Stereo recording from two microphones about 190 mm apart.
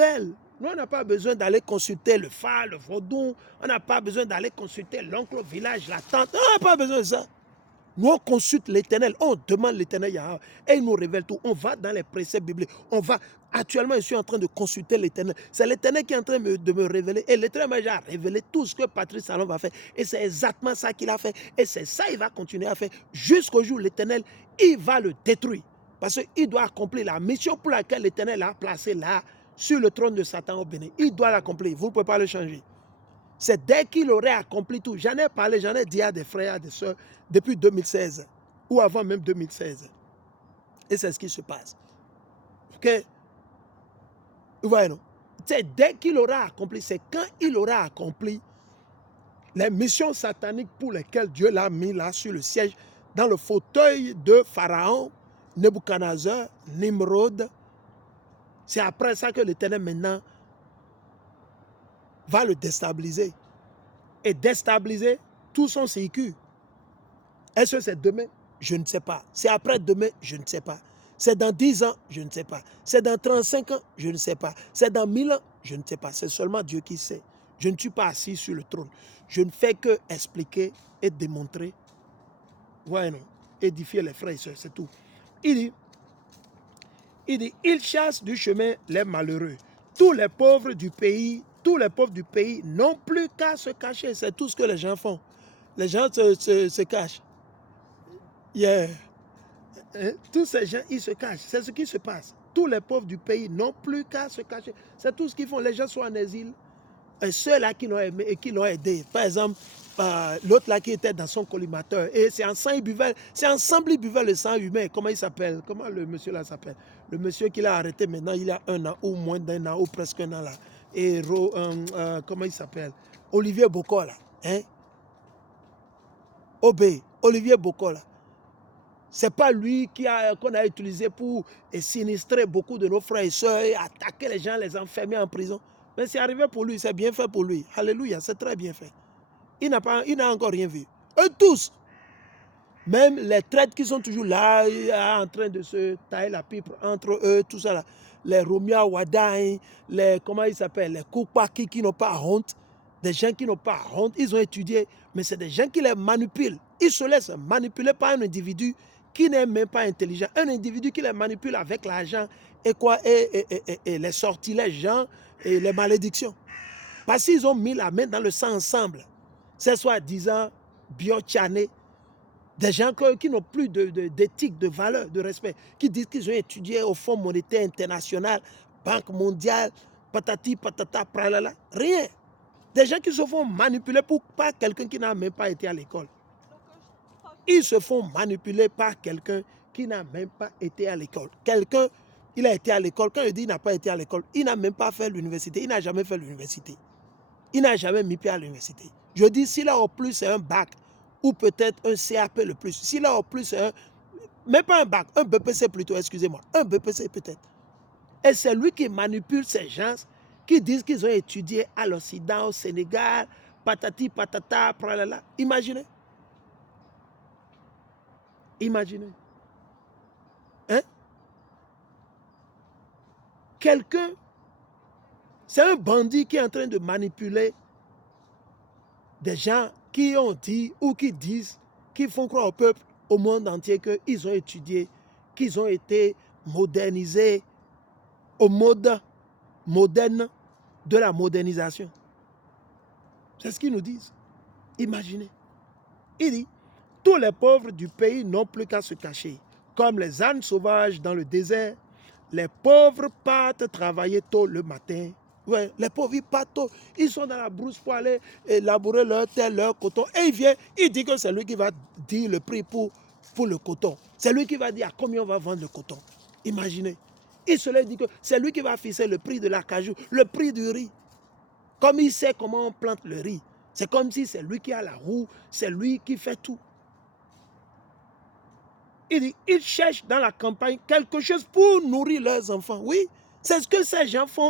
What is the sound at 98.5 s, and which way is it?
Speech, 35° right (ahead or behind).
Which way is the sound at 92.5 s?
90° right.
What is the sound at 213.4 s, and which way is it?
Speech, 75° right (ahead or behind).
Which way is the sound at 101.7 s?
45° right (ahead or behind).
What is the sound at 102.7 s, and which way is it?
Speech, 85° right.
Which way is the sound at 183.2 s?
45° right (ahead or behind).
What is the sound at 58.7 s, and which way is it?
Speech, 75° right (ahead or behind).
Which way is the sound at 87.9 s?
45° right (ahead or behind).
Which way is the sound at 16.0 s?
75° right (ahead or behind).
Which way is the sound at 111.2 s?
70° right (ahead or behind).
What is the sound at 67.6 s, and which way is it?
Speech, 75° right (ahead or behind).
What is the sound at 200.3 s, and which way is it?
Speech, 35° right (ahead or behind).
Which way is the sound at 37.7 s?
40° right (ahead or behind).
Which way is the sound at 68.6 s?
35° right (ahead or behind).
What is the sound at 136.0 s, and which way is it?
Speech, 75° right (ahead or behind).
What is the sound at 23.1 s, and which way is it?
Speech, 80° right.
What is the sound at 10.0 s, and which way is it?
Speech, 70° right (ahead or behind).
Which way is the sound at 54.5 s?
35° right (ahead or behind).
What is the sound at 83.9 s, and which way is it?
A man's voice, 45° right (ahead or behind).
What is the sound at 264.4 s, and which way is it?
Speech, 65° right (ahead or behind).